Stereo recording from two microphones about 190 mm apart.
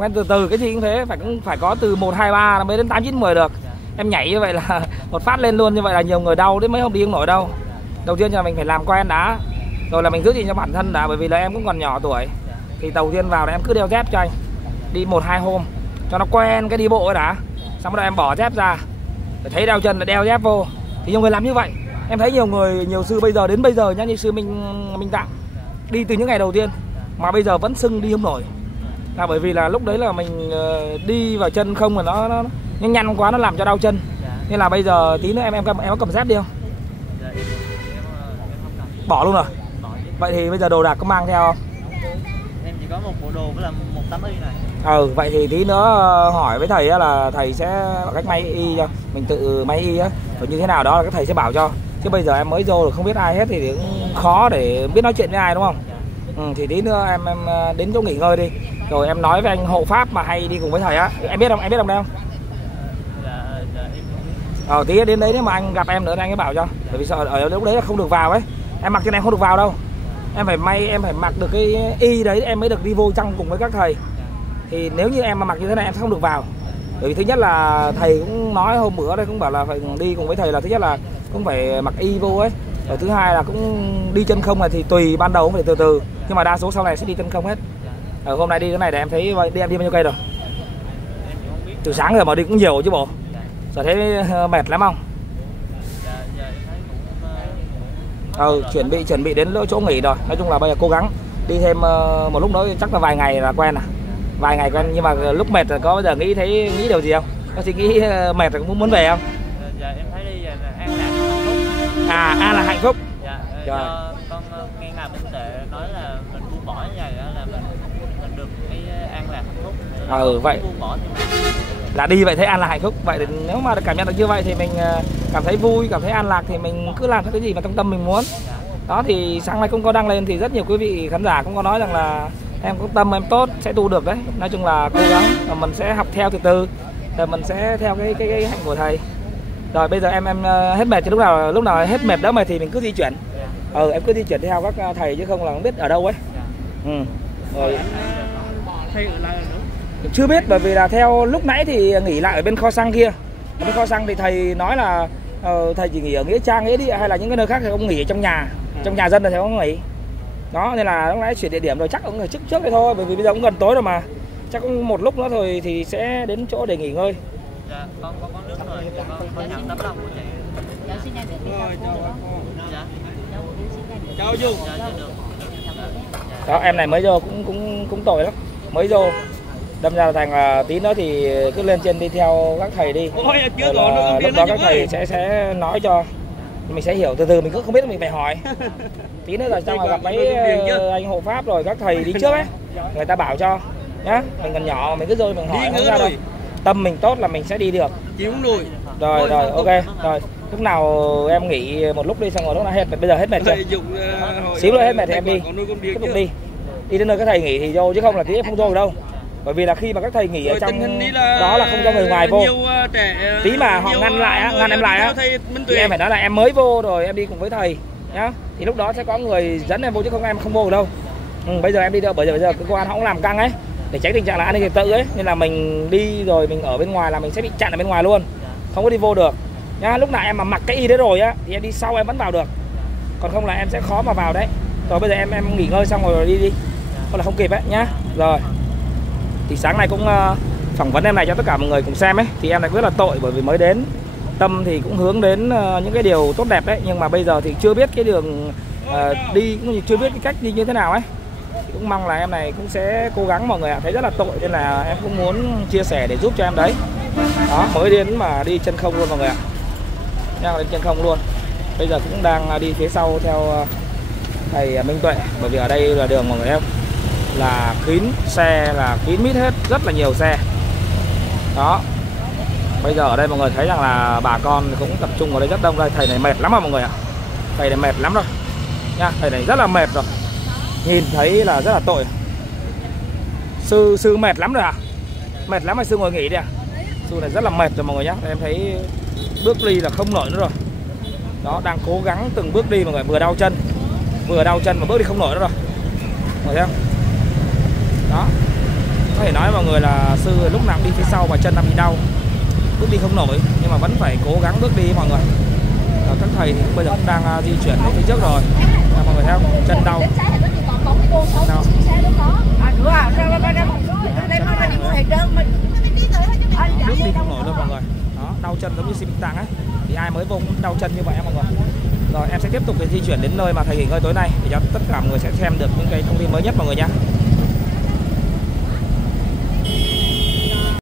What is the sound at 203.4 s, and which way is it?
Speech, 55° left (ahead or behind).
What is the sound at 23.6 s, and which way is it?
Speech, 5° right (ahead or behind).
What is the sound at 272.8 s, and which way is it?
Speech, 5° right (ahead or behind).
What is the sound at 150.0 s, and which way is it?
Speech, 10° right (ahead or behind).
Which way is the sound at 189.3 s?
10° right (ahead or behind).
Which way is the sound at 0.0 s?
10° right (ahead or behind).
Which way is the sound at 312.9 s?
10° left (ahead or behind).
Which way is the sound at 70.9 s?
20° right (ahead or behind).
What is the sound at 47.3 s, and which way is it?
Speech, 15° right (ahead or behind).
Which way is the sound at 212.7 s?
60° left (ahead or behind).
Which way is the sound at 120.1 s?
10° right (ahead or behind).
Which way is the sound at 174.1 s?
60° left (ahead or behind).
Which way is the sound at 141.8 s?
5° right (ahead or behind).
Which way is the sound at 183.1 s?
60° left (ahead or behind).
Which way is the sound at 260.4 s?
Centre (ahead or behind).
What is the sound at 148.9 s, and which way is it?
Speech, 50° left (ahead or behind).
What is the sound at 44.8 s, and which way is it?
Speech, 10° right (ahead or behind).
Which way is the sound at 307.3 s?
Centre (ahead or behind).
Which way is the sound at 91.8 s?
10° right (ahead or behind).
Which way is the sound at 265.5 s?
Centre (ahead or behind).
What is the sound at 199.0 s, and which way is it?
Speech, centre (ahead or behind).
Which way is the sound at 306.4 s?
5° left (ahead or behind).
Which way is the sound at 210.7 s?
60° left (ahead or behind).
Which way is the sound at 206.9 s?
Centre (ahead or behind).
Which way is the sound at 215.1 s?
55° left (ahead or behind).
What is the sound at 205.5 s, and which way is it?
Speech, 55° left (ahead or behind).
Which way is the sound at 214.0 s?
5° right (ahead or behind).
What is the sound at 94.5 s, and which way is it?
Speech, 10° right (ahead or behind).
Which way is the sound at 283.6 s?
20° right (ahead or behind).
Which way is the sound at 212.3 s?
60° left (ahead or behind).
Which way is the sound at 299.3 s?
Centre (ahead or behind).